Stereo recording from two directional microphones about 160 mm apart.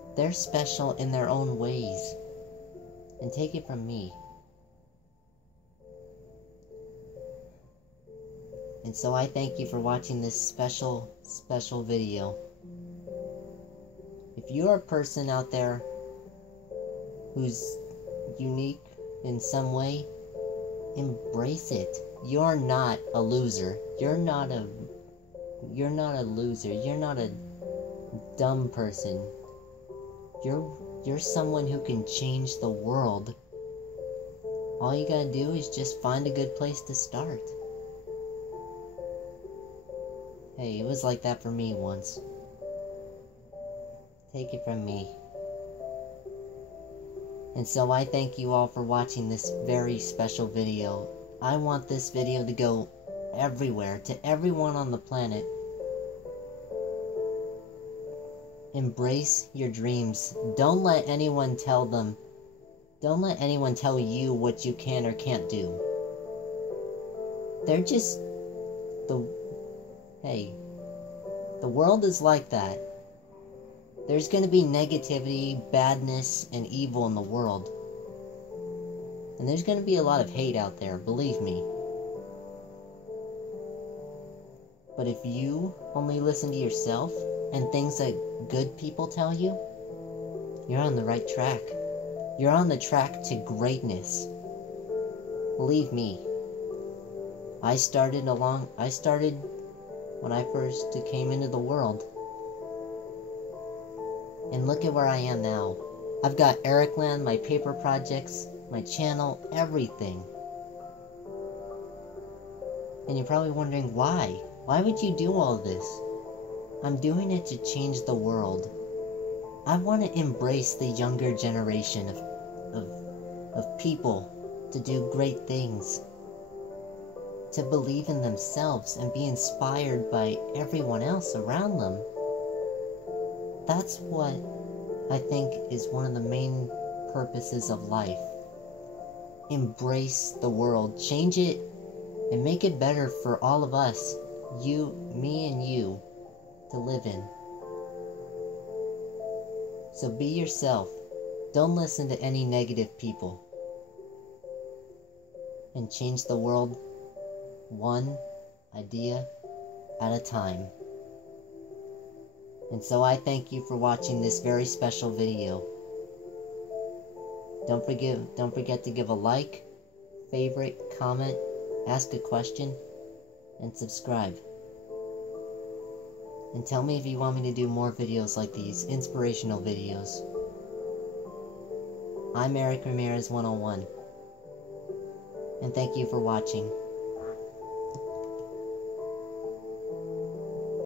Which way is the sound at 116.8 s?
55° left (ahead or behind).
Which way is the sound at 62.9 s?
55° left (ahead or behind).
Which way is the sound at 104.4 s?
50° left (ahead or behind).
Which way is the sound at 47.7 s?
50° left (ahead or behind).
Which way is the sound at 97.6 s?
55° left (ahead or behind).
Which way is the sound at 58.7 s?
55° left (ahead or behind).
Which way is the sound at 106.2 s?
45° left (ahead or behind).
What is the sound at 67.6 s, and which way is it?
Speech, 55° left (ahead or behind).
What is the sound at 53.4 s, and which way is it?
Speech, 55° left (ahead or behind).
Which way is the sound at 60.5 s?
55° left (ahead or behind).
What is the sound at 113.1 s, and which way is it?
Speech, 55° left (ahead or behind).